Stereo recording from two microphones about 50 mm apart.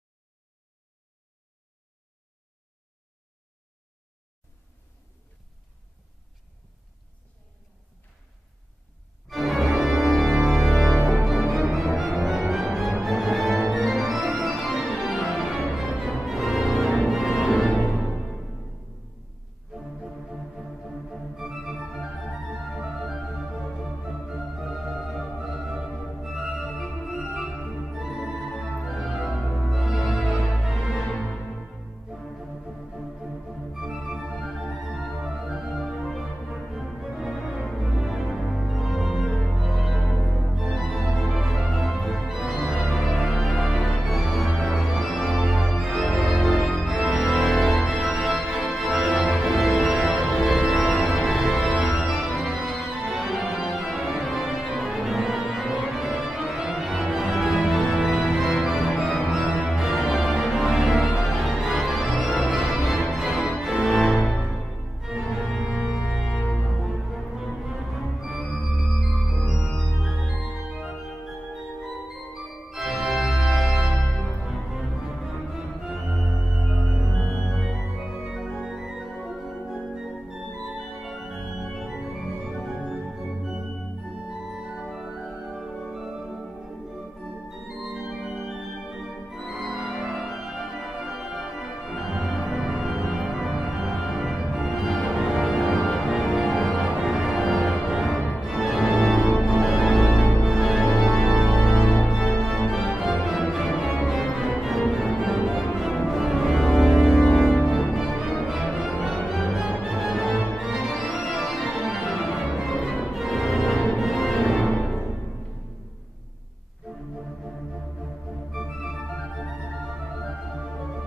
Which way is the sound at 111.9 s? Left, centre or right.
Centre.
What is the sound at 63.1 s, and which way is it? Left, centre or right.
Music, centre.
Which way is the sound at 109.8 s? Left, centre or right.
Centre.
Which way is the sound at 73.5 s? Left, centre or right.
Centre.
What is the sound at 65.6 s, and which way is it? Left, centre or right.
Organ, centre.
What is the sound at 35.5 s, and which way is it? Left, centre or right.
Music, centre.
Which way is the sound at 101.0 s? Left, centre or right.
Right.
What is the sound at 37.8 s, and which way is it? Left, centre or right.
Music, centre.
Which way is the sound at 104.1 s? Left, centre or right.
Centre.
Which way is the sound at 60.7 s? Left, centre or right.
Centre.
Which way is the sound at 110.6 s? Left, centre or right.
Centre.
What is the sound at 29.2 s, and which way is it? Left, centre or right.
Music, centre.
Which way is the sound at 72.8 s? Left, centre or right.
Centre.